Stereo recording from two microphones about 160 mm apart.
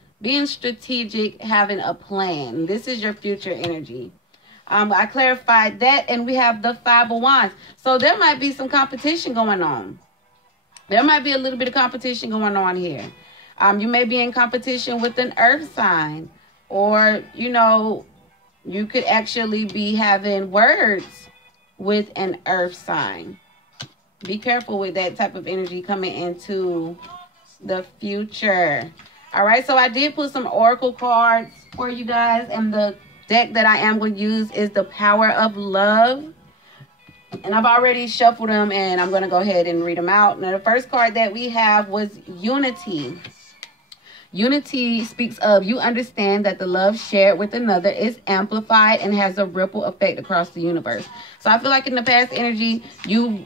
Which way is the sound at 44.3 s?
25° left (ahead or behind).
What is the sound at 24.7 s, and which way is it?
A woman's voice, 30° left (ahead or behind).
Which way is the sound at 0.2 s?
35° left (ahead or behind).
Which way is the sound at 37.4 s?
30° left (ahead or behind).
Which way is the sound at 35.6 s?
20° left (ahead or behind).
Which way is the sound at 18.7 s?
30° left (ahead or behind).